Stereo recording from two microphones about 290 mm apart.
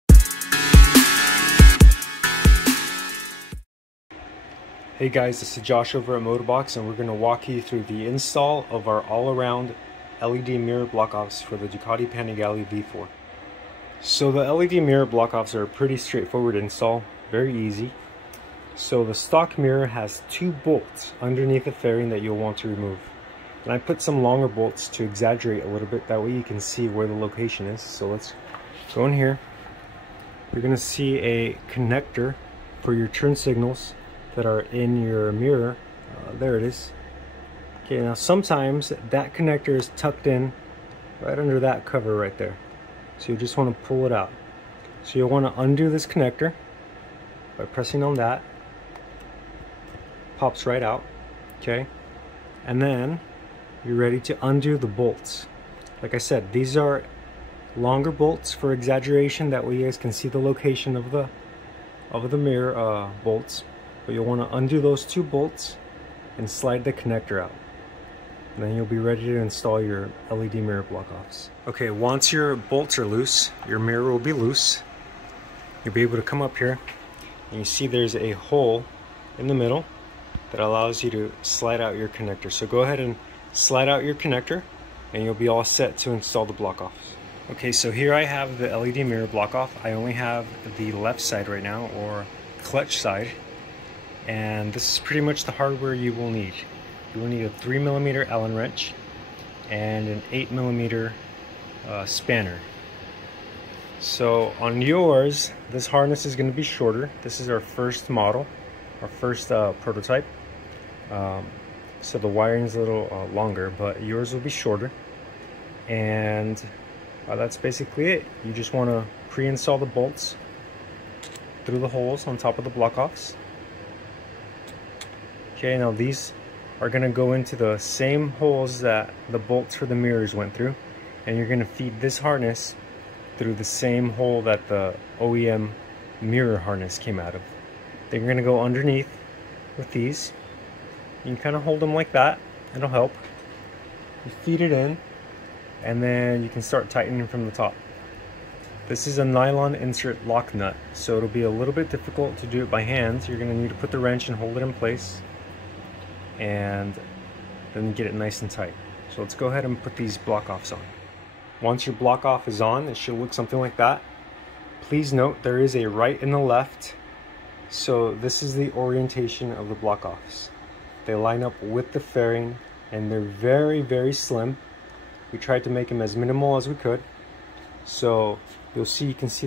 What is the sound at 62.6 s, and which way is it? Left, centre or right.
Speech, centre.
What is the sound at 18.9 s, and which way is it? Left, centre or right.
Speech, centre.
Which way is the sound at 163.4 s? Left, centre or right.
Centre.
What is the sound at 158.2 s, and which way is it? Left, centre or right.
Speech, left.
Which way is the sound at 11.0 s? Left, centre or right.
Centre.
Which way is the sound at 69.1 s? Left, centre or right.
Centre.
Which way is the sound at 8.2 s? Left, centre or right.
Centre.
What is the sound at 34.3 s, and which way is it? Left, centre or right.
Speech, right.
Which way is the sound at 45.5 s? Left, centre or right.
Centre.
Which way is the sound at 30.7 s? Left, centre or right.
Centre.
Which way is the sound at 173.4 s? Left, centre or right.
Centre.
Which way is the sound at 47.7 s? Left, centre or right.
Centre.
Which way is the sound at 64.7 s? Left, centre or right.
Centre.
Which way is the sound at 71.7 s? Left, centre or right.
Centre.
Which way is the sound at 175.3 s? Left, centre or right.
Centre.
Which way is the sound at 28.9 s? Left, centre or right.
Centre.